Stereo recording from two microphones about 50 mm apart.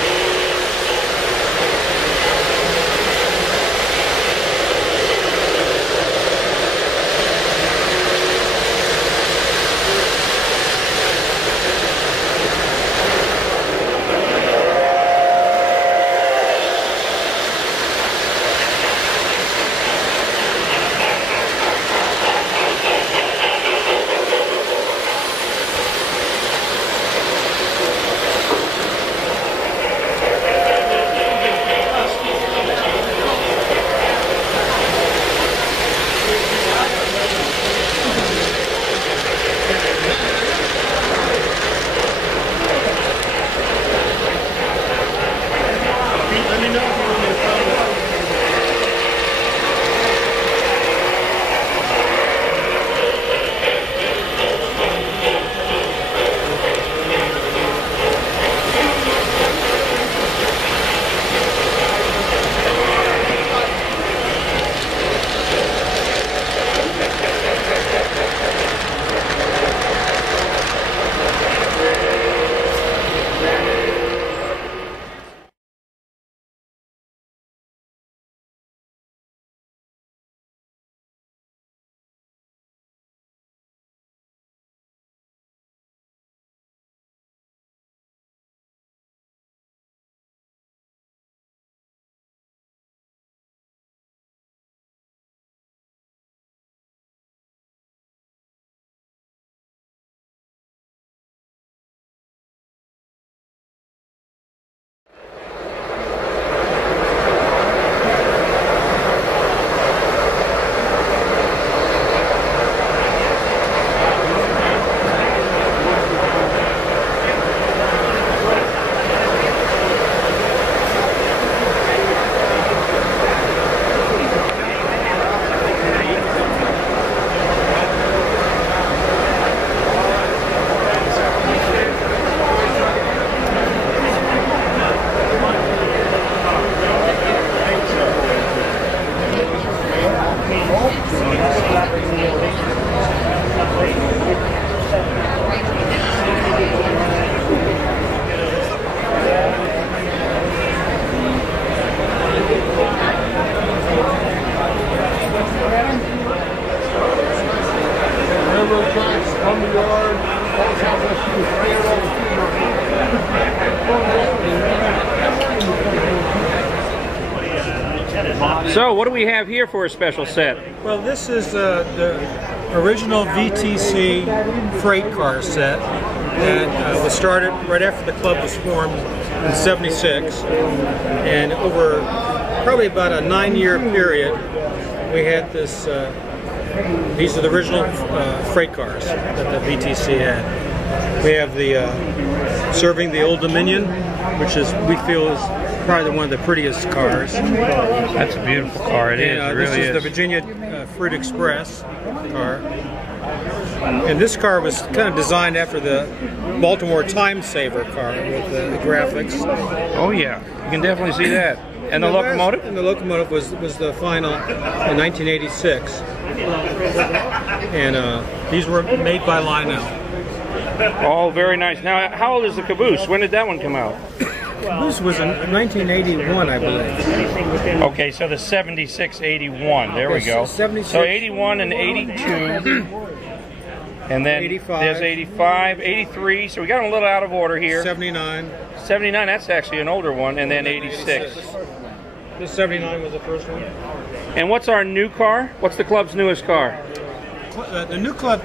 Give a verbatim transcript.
So, what do we have here for a special set? Well, this is uh, the original V T C freight car set that uh, was started right after the club was formed in seventy-six, and over probably about a nine-year period, we had this. Uh, these are the original uh, freight cars that the V T C had. We have the uh, serving the Old Dominion, which is we feel is probably one of the prettiest cars. That's a beautiful car. It and, is. Uh, it really this is, is the Virginia uh, Fruit Express car. And this car was kind of designed after the Baltimore Time Saver car with uh, the graphics. Oh yeah, you can definitely see that. And the, the locomotive? Last, and the locomotive was was the final in nineteen eighty-six. And uh, these were made by Lionel. Oh, very nice. Now, how old is the caboose? When did that one come out? This was in nineteen eighty-one, I believe. Okay, so the seventy-six eighty-one. There we go. So eighty-one and eighty-two. And then eighty-five. There's eighty-five, eighty-three. So we got them a little out of order here. seventy-nine. seventy-nine, that's actually an older one. And then eighty-six. This seventy-nine was the first one. And what's our new car? What's the club's newest car? Uh, the new club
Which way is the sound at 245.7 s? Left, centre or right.
Right.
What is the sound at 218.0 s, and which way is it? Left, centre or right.
A man's voice, centre.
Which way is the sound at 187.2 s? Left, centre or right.
Centre.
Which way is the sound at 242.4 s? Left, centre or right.
Centre.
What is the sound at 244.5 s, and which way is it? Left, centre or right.
Speech, centre.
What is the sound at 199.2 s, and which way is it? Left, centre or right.
Speech, left.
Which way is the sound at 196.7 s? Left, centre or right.
Left.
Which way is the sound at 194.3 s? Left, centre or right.
Centre.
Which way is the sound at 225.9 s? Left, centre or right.
Left.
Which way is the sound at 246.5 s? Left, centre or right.
Centre.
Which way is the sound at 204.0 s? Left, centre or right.
Centre.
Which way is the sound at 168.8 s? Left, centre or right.
Centre.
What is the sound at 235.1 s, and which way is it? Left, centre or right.
Speech, centre.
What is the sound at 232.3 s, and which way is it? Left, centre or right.
Speech, left.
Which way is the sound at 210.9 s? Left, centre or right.
Centre.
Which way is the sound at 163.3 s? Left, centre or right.
Right.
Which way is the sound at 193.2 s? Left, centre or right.
Left.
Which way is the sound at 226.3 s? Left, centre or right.
Left.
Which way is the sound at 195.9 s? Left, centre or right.
Left.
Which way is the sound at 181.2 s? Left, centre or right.
Centre.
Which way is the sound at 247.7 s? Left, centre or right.
Centre.